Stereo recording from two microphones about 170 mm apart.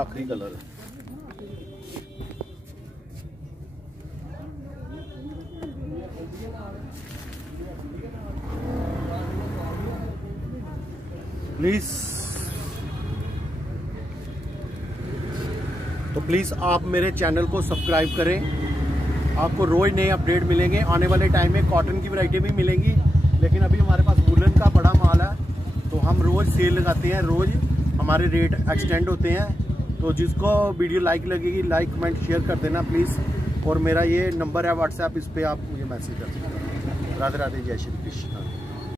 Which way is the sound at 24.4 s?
15° right (ahead or behind).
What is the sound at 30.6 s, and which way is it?
Speech, 15° right (ahead or behind).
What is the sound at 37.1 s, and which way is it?
Speech, 10° right (ahead or behind).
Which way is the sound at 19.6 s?
20° right (ahead or behind).